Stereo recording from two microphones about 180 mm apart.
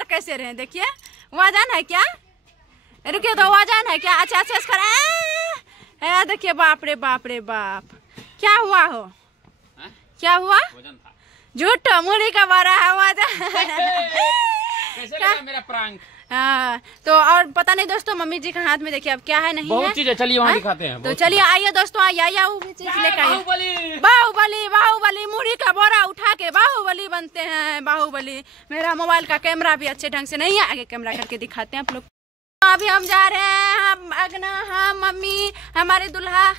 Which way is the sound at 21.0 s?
5° right (ahead or behind).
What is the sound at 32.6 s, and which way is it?
Speech, centre (ahead or behind).